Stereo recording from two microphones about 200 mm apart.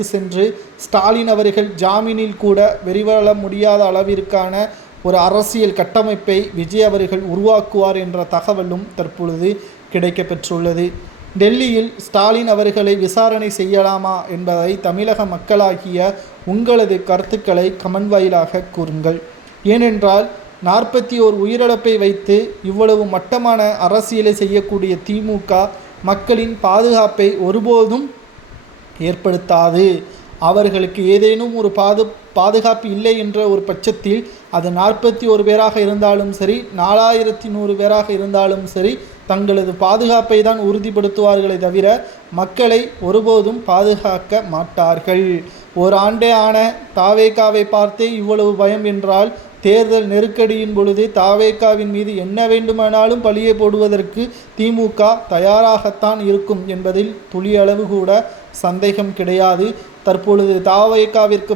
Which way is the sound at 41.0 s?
30° right (ahead or behind).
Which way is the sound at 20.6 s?
35° right (ahead or behind).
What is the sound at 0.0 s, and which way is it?
A woman's voice, 35° right (ahead or behind).